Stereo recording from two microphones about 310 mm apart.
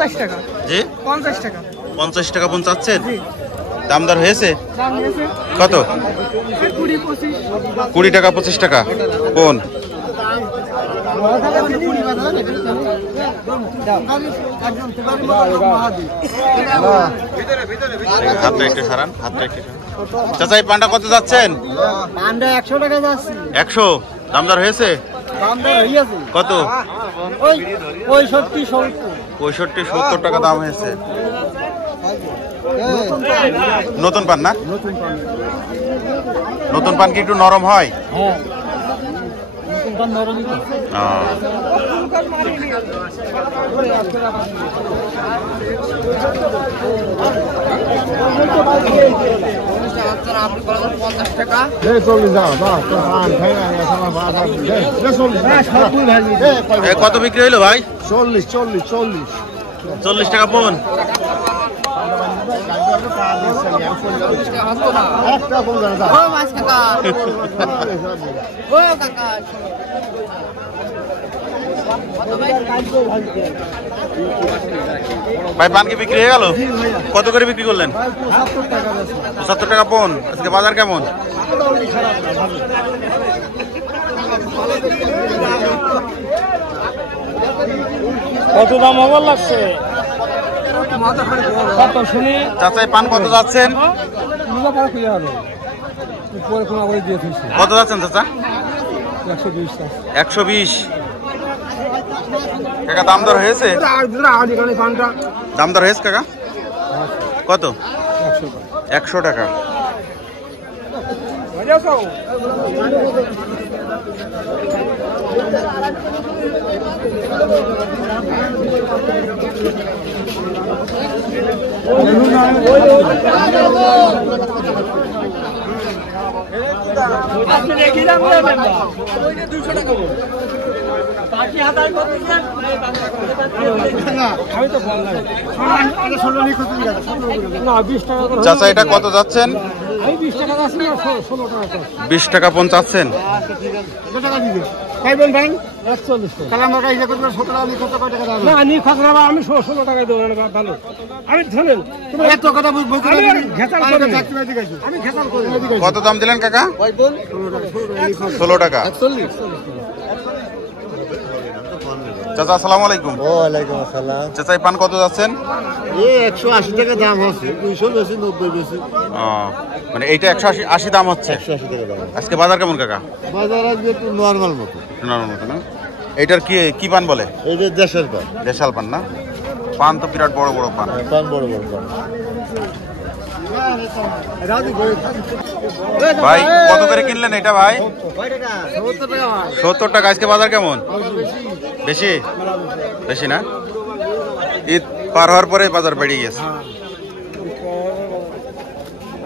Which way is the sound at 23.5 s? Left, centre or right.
Centre.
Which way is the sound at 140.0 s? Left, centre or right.
Right.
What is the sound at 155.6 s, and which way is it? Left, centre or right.
A man's voice, centre.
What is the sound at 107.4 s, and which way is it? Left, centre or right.
Speech, centre.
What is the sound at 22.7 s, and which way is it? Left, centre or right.
A man's voice, centre.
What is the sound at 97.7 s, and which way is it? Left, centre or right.
Speech, centre.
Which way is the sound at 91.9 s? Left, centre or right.
Centre.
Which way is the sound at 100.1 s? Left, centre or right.
Centre.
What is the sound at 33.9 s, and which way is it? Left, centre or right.
A man's voice, centre.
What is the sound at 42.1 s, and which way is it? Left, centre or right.
Chatter, right.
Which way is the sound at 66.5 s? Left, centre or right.
Centre.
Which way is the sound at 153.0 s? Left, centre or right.
Right.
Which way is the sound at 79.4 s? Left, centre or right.
Centre.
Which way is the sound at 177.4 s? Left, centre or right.
Right.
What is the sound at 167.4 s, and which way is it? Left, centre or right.
A man's voice, right.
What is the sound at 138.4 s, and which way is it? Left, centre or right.
Speech, centre.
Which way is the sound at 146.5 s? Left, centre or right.
Centre.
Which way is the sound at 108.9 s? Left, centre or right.
Centre.